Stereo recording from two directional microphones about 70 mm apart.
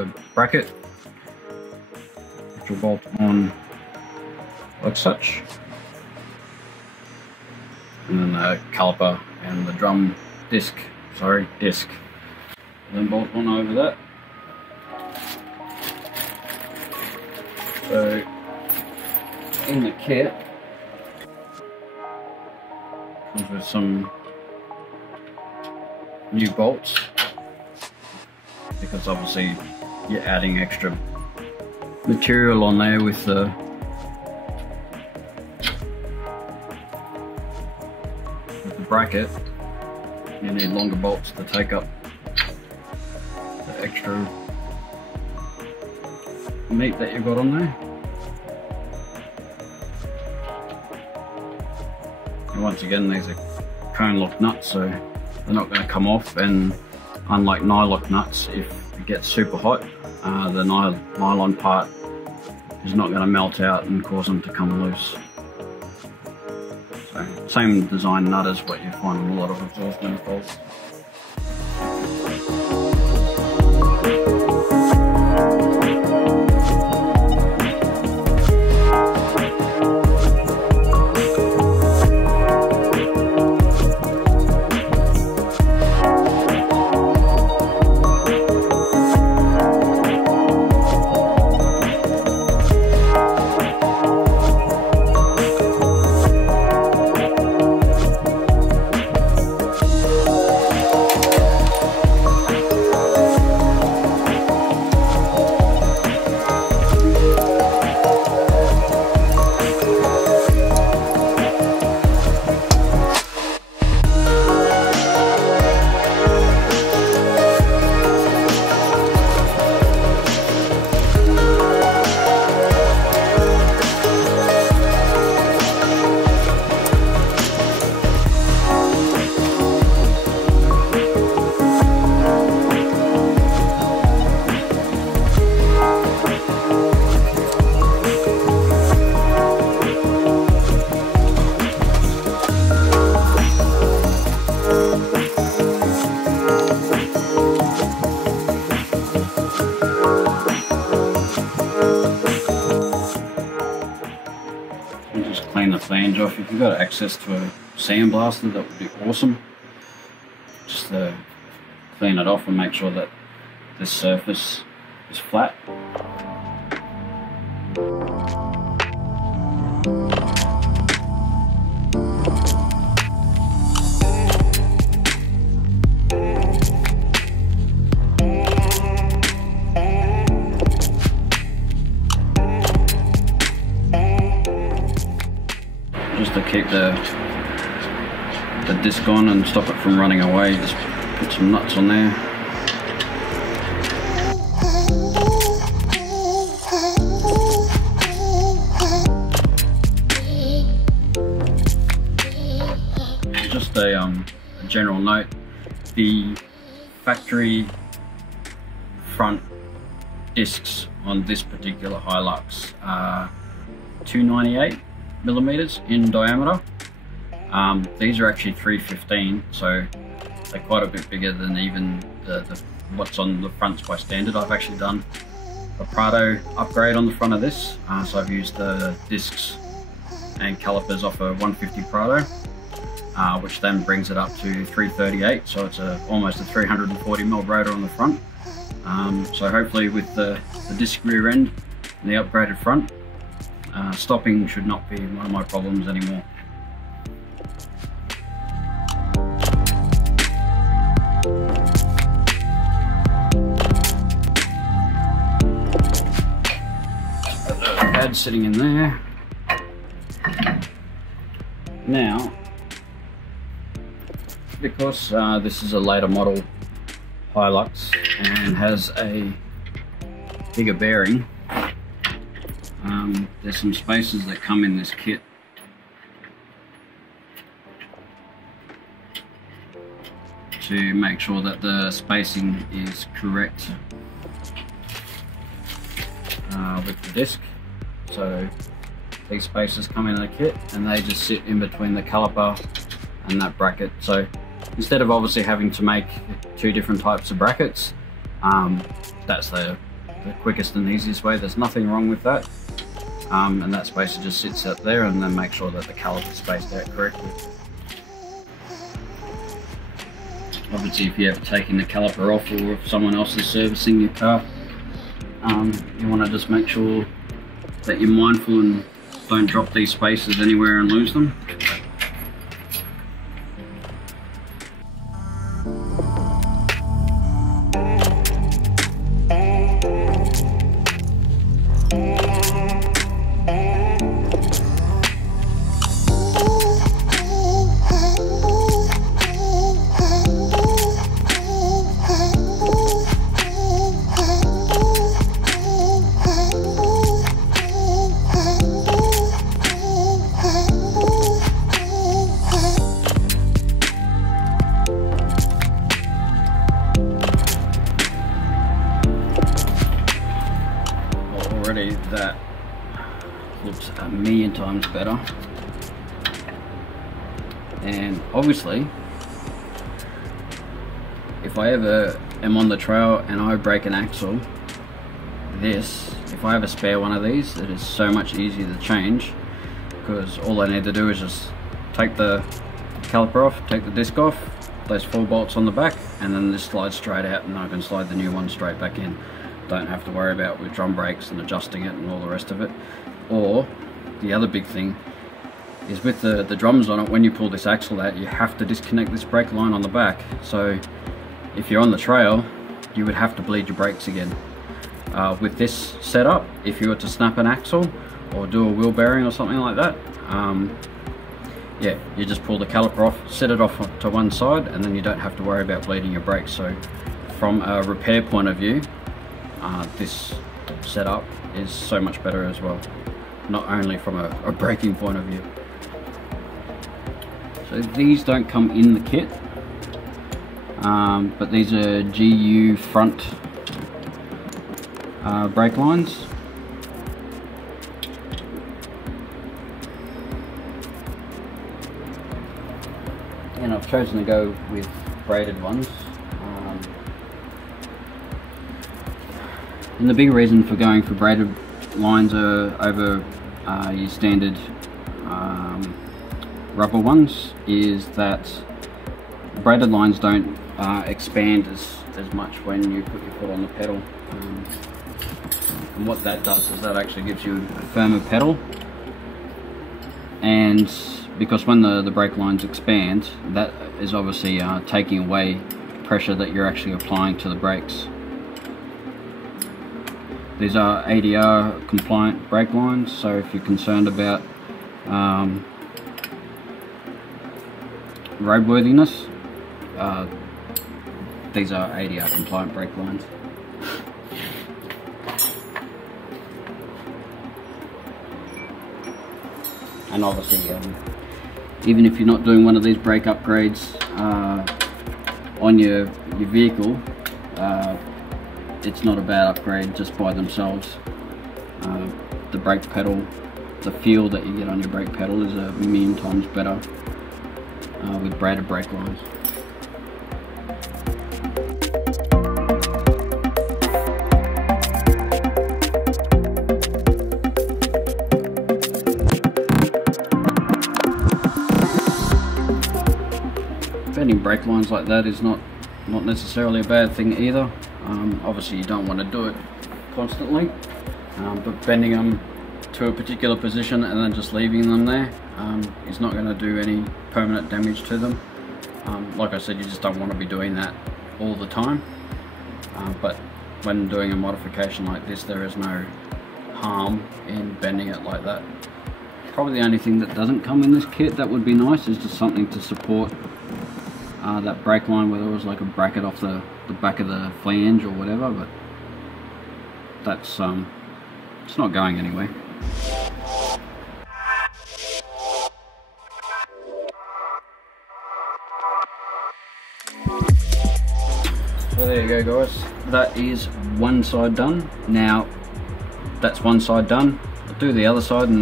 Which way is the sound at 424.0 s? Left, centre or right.
Centre.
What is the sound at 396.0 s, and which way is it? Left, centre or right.
Speech, centre.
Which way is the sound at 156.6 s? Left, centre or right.
Centre.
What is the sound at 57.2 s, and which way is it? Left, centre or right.
Speech, left.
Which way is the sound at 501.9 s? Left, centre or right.
Centre.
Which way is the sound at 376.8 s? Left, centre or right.
Centre.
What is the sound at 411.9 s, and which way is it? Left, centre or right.
Speech, centre.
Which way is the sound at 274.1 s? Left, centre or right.
Centre.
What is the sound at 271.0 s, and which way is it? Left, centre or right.
Keys jangling, centre.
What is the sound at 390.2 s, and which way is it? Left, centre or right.
Speech, centre.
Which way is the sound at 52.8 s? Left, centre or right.
Left.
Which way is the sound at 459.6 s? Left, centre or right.
Centre.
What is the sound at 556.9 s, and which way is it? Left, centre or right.
Speech, centre.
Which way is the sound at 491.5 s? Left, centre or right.
Centre.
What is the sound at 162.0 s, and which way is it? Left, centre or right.
Speech, centre.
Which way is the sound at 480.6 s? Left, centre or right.
Centre.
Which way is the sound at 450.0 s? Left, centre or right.
Centre.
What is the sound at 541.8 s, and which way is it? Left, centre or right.
Speech, left.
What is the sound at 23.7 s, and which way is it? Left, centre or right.
Speech, left.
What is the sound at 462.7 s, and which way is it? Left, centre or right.
Speech, left.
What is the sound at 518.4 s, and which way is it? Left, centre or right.
Speech, centre.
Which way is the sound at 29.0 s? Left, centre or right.
Left.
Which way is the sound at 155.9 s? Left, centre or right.
Left.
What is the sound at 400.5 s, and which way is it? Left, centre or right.
Speech, centre.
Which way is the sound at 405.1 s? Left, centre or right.
Centre.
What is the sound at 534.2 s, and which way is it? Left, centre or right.
Speech, centre.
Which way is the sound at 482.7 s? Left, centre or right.
Right.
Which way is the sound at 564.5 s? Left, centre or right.
Centre.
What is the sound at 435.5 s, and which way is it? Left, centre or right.
Speech, centre.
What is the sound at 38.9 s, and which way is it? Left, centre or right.
Music, left.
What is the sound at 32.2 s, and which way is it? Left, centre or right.
Speech, left.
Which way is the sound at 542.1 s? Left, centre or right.
Centre.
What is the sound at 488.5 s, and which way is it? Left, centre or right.
Speech, centre.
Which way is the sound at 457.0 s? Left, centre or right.
Centre.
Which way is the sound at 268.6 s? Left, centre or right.
Left.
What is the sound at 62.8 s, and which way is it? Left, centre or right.
Speech, left.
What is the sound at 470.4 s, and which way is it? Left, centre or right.
Speech, centre.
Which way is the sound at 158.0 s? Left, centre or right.
Centre.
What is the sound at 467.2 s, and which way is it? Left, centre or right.
Speech, centre.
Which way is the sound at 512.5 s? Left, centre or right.
Centre.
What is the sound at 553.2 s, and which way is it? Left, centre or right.
Speech, centre.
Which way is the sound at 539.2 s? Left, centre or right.
Left.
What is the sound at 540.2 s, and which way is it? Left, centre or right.
Speech, left.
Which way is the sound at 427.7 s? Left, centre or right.
Centre.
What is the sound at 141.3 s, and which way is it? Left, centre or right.
Music, centre.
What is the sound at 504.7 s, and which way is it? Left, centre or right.
Pigeon, right.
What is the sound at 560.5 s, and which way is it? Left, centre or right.
Speech, centre.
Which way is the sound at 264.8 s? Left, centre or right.
Left.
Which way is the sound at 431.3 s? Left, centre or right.
Centre.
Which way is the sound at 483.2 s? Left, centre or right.
Centre.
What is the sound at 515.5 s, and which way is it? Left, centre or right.
Speech, right.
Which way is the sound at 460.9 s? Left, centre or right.
Centre.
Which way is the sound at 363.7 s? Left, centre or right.
Centre.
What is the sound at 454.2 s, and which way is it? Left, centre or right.
Speech, centre.